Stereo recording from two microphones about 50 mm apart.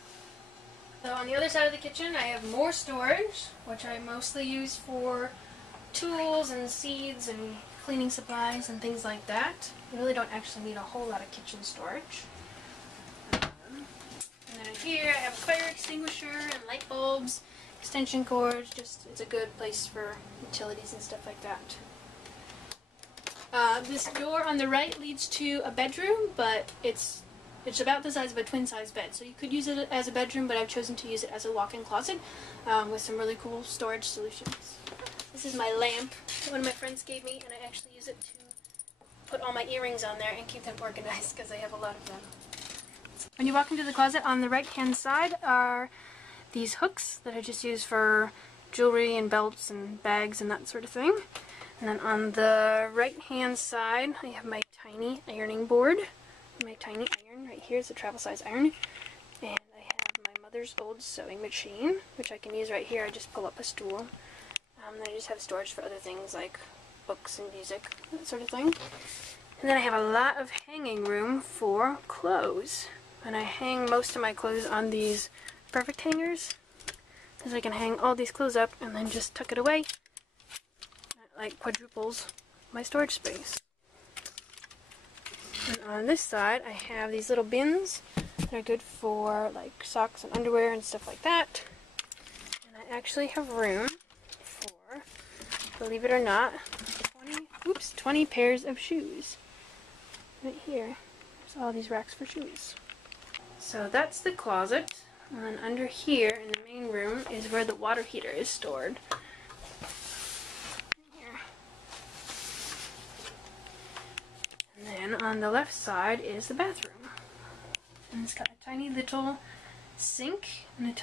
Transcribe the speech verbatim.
So on the other side of the kitchen I have more storage, which I mostly use for tools and seeds and cleaning supplies and things like that. You really don't actually need a whole lot of kitchen storage. Um, and then here I have a fire extinguisher and light bulbs, extension cords, just it's a good place for utilities and stuff like that. Uh, this door on the right leads to a bedroom, but it's It's about the size of a twin-size bed, so you could use it as a bedroom, but I've chosen to use it as a walk-in closet um, with some really cool storage solutions. This is my lamp that one of my friends gave me, and I actually use it to put all my earrings on there and keep them organized because I have a lot of them. When you walk into the closet, on the right-hand side are these hooks that I just use for jewelry and belts and bags and that sort of thing. And then on the right-hand side, I have my tiny ironing board. My tiny iron right here is a travel size iron, and I have my mother's old sewing machine, which I can use right here. I just pull up a stool. Um, then I just have storage for other things like books and music, that sort of thing. And then I have a lot of hanging room for clothes, and I hang most of my clothes on these perfect hangers, because I can hang all these clothes up and then just tuck it away. That like quadruples my storage space. And on this side, I have these little bins that are good for like socks and underwear and stuff like that. And I actually have room for, believe it or not, twenty, oops, twenty pairs of shoes. Right here, there's all these racks for shoes. So that's the closet. And then under here in the main room is where the water heater is stored. And then on the left side is the bathroom. And it's got a tiny little sink and a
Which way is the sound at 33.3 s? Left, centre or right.
Centre.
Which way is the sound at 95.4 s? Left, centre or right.
Left.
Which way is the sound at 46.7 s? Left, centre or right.
Centre.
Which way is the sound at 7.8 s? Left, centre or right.
Centre.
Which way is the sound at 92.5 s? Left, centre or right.
Centre.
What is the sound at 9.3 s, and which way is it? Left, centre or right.
A woman's voice, centre.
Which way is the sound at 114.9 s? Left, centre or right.
Centre.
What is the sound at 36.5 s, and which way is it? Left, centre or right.
Speech, left.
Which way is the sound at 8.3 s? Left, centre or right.
Left.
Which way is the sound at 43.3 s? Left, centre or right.
Centre.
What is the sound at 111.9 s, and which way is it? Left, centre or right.
Hiss, centre.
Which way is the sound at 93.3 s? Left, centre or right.
Centre.